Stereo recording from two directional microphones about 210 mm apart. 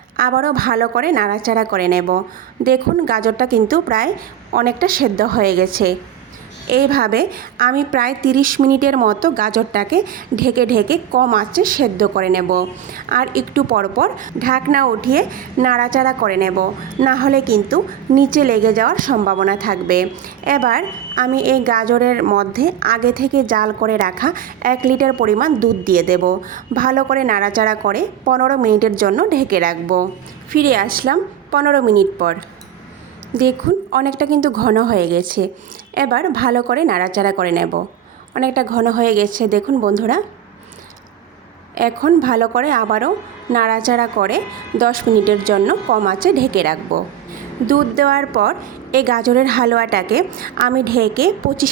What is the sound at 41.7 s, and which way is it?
A woman's voice, 40° right (ahead or behind).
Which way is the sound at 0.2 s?
45° right (ahead or behind).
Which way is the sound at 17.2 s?
45° right (ahead or behind).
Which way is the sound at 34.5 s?
45° right (ahead or behind).